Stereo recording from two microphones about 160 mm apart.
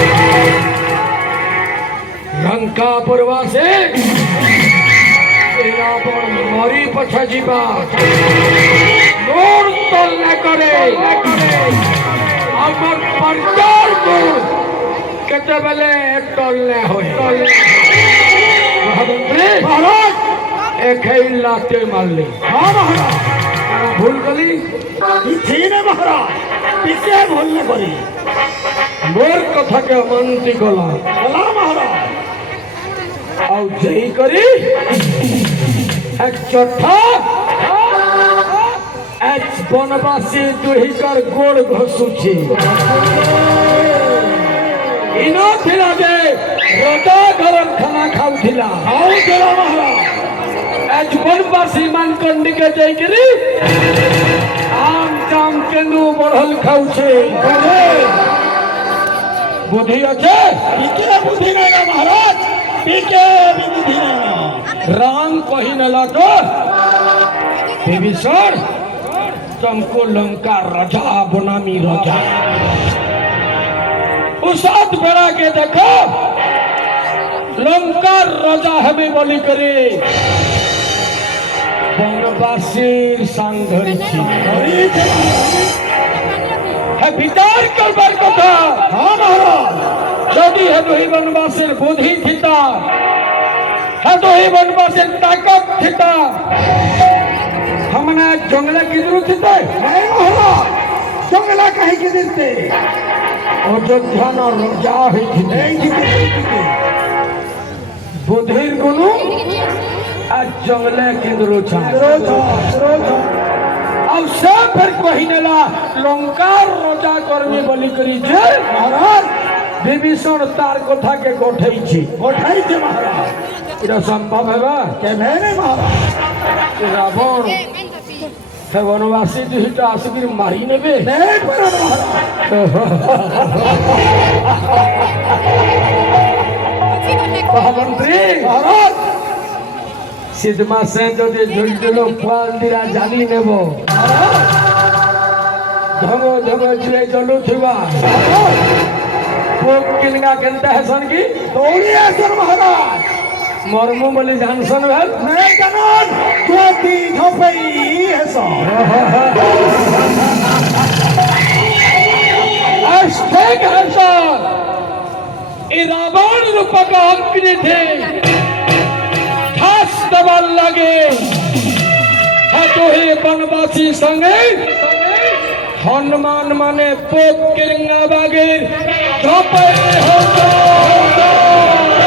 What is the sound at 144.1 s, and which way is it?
Music, 30° right (ahead or behind).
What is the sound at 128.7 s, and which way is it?
Speech, 35° right (ahead or behind).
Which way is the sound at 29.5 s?
40° right (ahead or behind).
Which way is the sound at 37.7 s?
35° right (ahead or behind).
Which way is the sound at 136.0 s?
40° right (ahead or behind).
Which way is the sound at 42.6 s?
45° right (ahead or behind).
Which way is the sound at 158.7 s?
40° right (ahead or behind).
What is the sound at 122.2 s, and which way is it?
Speech, 35° right (ahead or behind).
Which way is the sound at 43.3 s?
50° right (ahead or behind).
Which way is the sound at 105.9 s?
40° right (ahead or behind).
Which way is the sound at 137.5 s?
25° right (ahead or behind).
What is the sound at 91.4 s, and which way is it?
A man's voice, 45° right (ahead or behind).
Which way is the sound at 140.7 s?
40° right (ahead or behind).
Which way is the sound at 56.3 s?
35° right (ahead or behind).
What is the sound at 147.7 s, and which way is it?
A man's voice, 40° right (ahead or behind).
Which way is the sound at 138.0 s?
35° right (ahead or behind).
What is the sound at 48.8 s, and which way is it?
Speech, 45° right (ahead or behind).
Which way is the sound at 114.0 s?
30° right (ahead or behind).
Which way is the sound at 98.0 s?
40° right (ahead or behind).